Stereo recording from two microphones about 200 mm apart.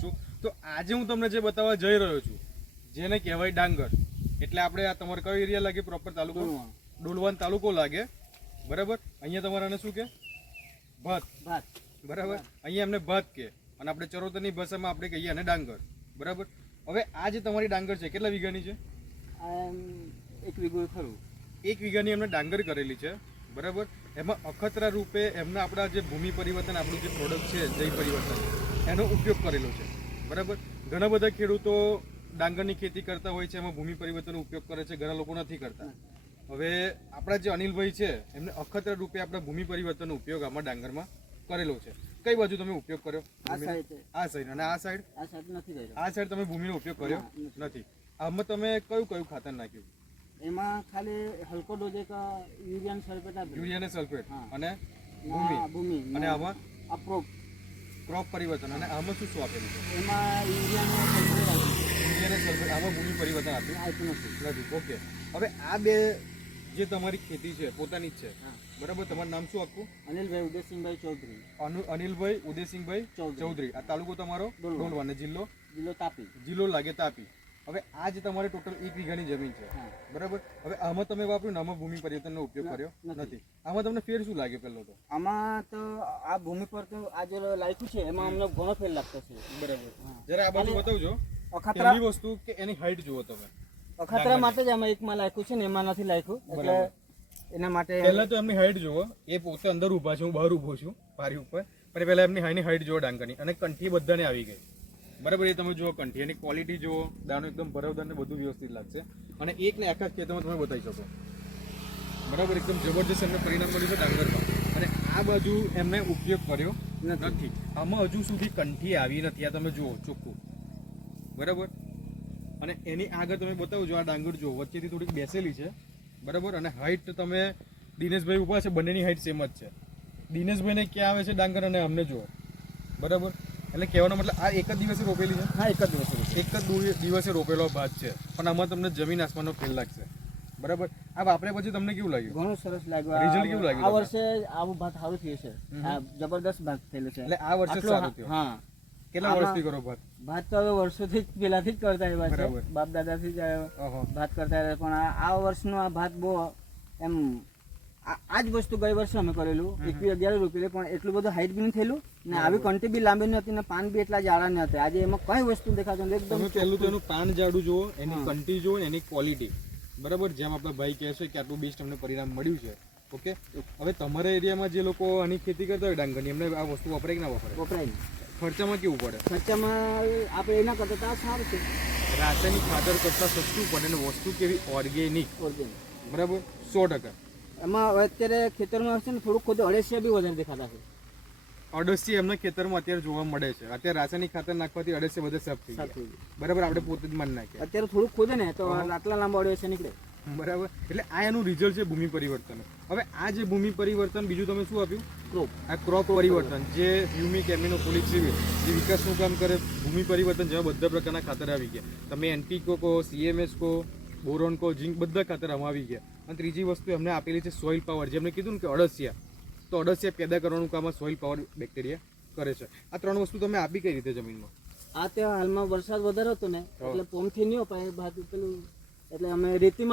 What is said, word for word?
છું। તો આજે હું તમને જે બતાવવા જઈ રહ્યો છું જેને કહેવાય ડાંગર, એટલે આપણે આ તમારે કયો એરિયા લાગે પ્રોપર તાલુકો? ડોલવાન તાલુકો લાગે, બરાબર। અહીંયા તમારે આને શું કે? ભાત, ભાત, બરાબર। અહીંયા એમને ભાત કે, અને આપણે ચરોતરની ભાષામાં આપણે કહીએ અને ડાંગર, બરાબર। હવે આ જે તમારી ડાંગર છે કેટલા વીઘાની છે? એક વીઘો ખરું। એક વીઘાની એમને ડાંગર કરેલી છે, બરાબર। એમાં અખતરા રૂપે એમના આપણા જે ભૂમિ પરિવર્તન આપણું જે પ્રોડક્ટ છે જૈવ પરિવર્તન એનો ઉપયોગ કરેલો છે, બરાબર। ઘણા બધા ખેડૂતો ડાંગરની ખેતી કરતા હોય છે, એમાં ભૂમિ પરિવર્તનનો ઉપયોગ કરે છે, ઘણા લોકો નથી કરતા। હવે આપણા જે અનિલભાઈ છે એમને અખતરા રૂપે આપણા ભૂમિ પરિવર્તનનો ઉપયોગ આમાં ડાંગરમાં કરેલો છે। કઈ બાજુ તમે ઉપયોગ કર્યો? આ સાઈડ, આ સાઈડ અને આ સાઈડ? આ સાઈડ નથી કર્યો। આ સાઈડ તમે ભૂમિનો ઉપયોગ કર્યો નથી। આમાં તમે કયું કયું ખાતર નાખ્યું? એમાં ખાલી હલકો ડોઝ એક યુરિયા અને સલ્ફેટ આપ્યું। યુરિયા અને સલ્ફેટ અને ભૂમિ ભૂમિ અને આમાં આ ક્રોપ ક્રોપ પરિવર્તન અને આમાં શું શું આપેલું છે? એમાં યુરિયા અને સલ્ફેટ આપ્યું। યુરિયા અને સલ્ફેટ, આમાં ભૂમિ પરિવર્તન આપ્યું આપ્યું નથી। ઓકે, હવે આ બે જે તમારી ખેતી છે પોતાની જ છે, બરાબર। તમારું નામ શું આખું? અનિલભાઈ ઉદયસિંહભાઈ ચૌધરી। અનિલભાઈ ઉદયસિંહભાઈ ચૌધરી। આ તાલુકો તમારો ડોલવાન, જિલ્લો જિલ્લો તાપી, જિલ્લો લાગે તાપી। હવે આ જે તમારે ટોટલ એક વીઘાની જમીન છે, બરાબર। હવે આમાં તમે વાપર્યું ને આમાં ભૂમિ પરિવર્તનનો ઉપયોગ કર્યો નથી। આમાં તમને ફેર શું લાગે? પહેલો તો આમાં તો આ ભૂમિ પર તો આ જે લાગ્યું છે એમાં અમને ઘણો ફેર લાગતો છે, બરાબર। જરા આ બાજુ બતાવજો પહેલી વસ્તુ કે એની હાઈટ જુઓ તમે। અખતરા માટે જ આમાં એકમાં લાગ્યું છે ને એમાં નથી લાગ્યું, એટલે એના માટે પહેલા તો એમની હાઈટ જુઓ। એ પોતે અંદર ઊભા છે, હું બહાર ઊભો છું પારી ઉપર, પણ પહેલા એમની હાઈની હાઈટ જુઓ ડાંગરની, અને કંઠી બધાને આવી ગઈ, બરાબર। એ તમે જુઓ કંઠી, એની ક્વોલિટી જુઓ, દાણો એકદમ ભરાવદાર ને બધું વ્યવસ્થિત લાગશે, અને એક ને આખા ખેતરમાં તમે બતાવી શકો, બરાબર। એકદમ જબરજસ્ત એમને પરિણામ મળ્યું છે ડાંગરમાં, અને આ બાજુ એમને ઉપયોગ કર્યો નથી। આમાં હજુ સુધી કંઠી આવી નથી, આ તમે જુઓ ચોખ્ખું, બરાબર। અને એની આગળ તમે બતાવજો આ ડાંગર જુઓ વચ્ચેથી થોડીક બેસેલી છે, બરાબર। અને હાઈટ તમે દિનેશભાઈ ઉભા છે, બંનેની હાઈટ સેમ જ છે। દિનેશભાઈને ક્યાં આવે છે ડાંગર અને અમને જુઓ, બરાબર। એટલે કહેવાનો મતલબ આ એક જ દિવસે રોપેલી છે? હા, એક જ દિવસે, એક જ દિવસે રોપેલો ભાત છે, પણ આમાં તમને જમીન આસમાનનો ફેર લાગશે, બરાબર। આ વાપર્યા પછી તમને કેવું લાગ્યું? ઘણું સરસ લાગ્યું। રિઝલ્ટ કેવું લાગ્યું? આ વર્ષે આવું ભાત સારું થયું છે, જબરદસ્ત ભાત થયેલું છે, એટલે આ વર્ષે સારું થયું। હા, કેટલા વર્ષથી કરો ભાત? ભાત તો હવે વર્ષોથી પહેલાથી જ કરતા આવ્યા છે, બાપ દાદાથી જ ભાત કરતા આવ્યા, પણ આ વર્ષનું આ ભાત બહુ એમ આ જ વસ્તુ ગઈ વર્ષે અમે કરેલું એકવીસ અગિયાર રૂપિયા, પણ એટલું બધું હાઈટ બી નહીં થયેલું ને આવી કંટી બી લાંબી નથી ને પાન બી એટલા જાડા નહીં હતા। આજે એમાં કઈ વસ્તુ દેખાતું નથી એકદમ। પહેલું તો એનું પાન જાડું જુઓ, એની કંટી જુઓ, એની ક્વોલિટી, બરાબર। જેમ આપણા ભાઈ કહે છે કે આટલું બેસ્ટ અમને પરિણામ મળ્યું છે, ઓકે। હવે તમારા એરિયામાં જે લોકો આની ખેતી કરતા હોય ડાંગરની, એમને આ વસ્તુ વપરાય કે ના વપરાય? વપરાય। ખર્ચામાં કેવું પડે? ખર્ચામાં આપણે એના કરતા સારું છે, રાસાયણિક ખાતર કરતાં સસ્તું પડે, ને વસ્તુ કેવી? ઓર્ગેનિક, ઓર્ગેનિક, બરાબર, સો ટકા। એમાં અત્યારે ખેતરમાં છે ને થોડુંક ખોદે અળસિયા બી વધારે દેખાતા છે। અળસિયા એમના ખેતરમાં અત્યારે જોવા મળે છે। અત્યારે રાસાયણિક ખાતર નાખવાથી અળસિયા બધે સાફ થઈ જાય, બરાબર। આપણે પોતે જ માન નાખીએ, અત્યારે થોડુંક ખોદે ને તો આટલા લાંબા અળસિયા નીકળે, બરાબર। એટલે આ એનું રિઝલ્ટ છે ભૂમિ પરિવર્તન। હવે આ જે ભૂમિ પરિવર્તન બીજું તમે શું આપ્યું? ક્રોપ। આ ક્રોપ પરિવર્તન જે હ્યુમિક એમિનો ફોલિક સિવિલ જે વિકાસનું કામ કરે, ભૂમિ પરિવર્તન જેવા બધા પ્રકારના ખાતર આવી ગયા। તમે એનપીકો કહો, સીએમએસ કહો, બોરોન કહો, ઝીંક, બધા ખાતર આમાં આવી ગયા। અને ત્રીજી વસ્તુ એમને આપેલી છે સોઇલ પાવર, જેમને કીધું ને કે અળસિયા, તો અળસિયા પેદા કરવાનું કામ આ સોઇલ પાવર બેક્ટેરિયા કરે છે। આ ત્રણ વસ્તુ તમે આપી કઈ રીતે જમીનમાં? આ ત્યાં હાલમાં વરસાદ વધારે હતો ને એટલે પોમથી નહીં અપાય ભાત પેલું, એટલે અમે રેતીમાં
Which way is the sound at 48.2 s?
Centre (ahead or behind).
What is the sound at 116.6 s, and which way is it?
Speech, 60° left (ahead or behind).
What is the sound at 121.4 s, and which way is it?
A man's voice, 55° left (ahead or behind).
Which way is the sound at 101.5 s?
Centre (ahead or behind).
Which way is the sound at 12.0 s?
Centre (ahead or behind).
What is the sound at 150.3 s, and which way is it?
Speech, 15° left (ahead or behind).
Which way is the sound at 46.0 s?
Centre (ahead or behind).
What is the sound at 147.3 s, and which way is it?
Speech, 15° right (ahead or behind).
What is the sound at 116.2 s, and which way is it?
A man's voice, 35° left (ahead or behind).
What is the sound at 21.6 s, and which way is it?
A man's voice, centre (ahead or behind).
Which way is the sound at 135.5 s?
10° left (ahead or behind).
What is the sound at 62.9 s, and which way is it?
Speech, 50° left (ahead or behind).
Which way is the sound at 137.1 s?
10° right (ahead or behind).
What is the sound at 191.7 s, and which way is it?
Speech, centre (ahead or behind).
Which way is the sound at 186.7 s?
Centre (ahead or behind).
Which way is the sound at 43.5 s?
15° left (ahead or behind).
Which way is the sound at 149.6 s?
10° right (ahead or behind).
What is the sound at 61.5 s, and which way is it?
Vehicle, 35° left (ahead or behind).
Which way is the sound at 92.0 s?
20° right (ahead or behind).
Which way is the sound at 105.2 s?
40° right (ahead or behind).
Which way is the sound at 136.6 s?
45° left (ahead or behind).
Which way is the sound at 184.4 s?
Centre (ahead or behind).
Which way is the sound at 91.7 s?
25° right (ahead or behind).